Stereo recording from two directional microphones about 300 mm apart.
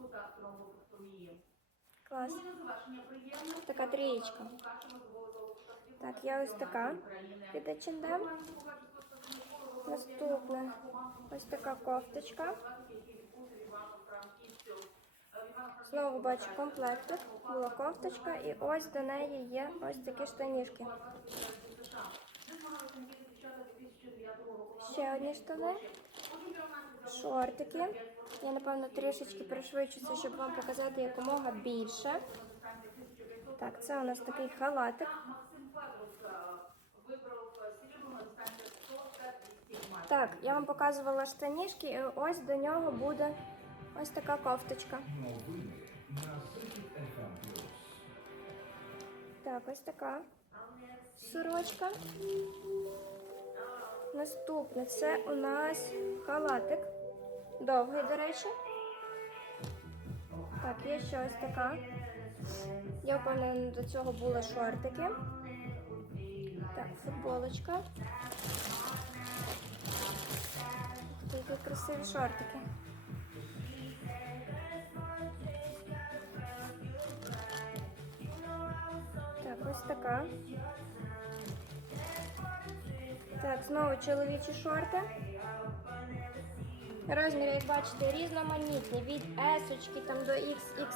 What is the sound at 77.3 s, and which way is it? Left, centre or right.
Music, centre.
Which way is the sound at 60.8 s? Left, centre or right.
Centre.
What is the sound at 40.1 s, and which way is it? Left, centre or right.
A woman's voice, centre.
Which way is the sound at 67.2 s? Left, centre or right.
Centre.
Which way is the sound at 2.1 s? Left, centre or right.
Centre.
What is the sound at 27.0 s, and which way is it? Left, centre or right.
A woman's voice, centre.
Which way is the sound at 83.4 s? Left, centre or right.
Centre.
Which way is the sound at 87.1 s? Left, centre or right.
Centre.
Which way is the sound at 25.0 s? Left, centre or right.
Centre.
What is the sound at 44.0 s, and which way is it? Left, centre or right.
A woman's voice, centre.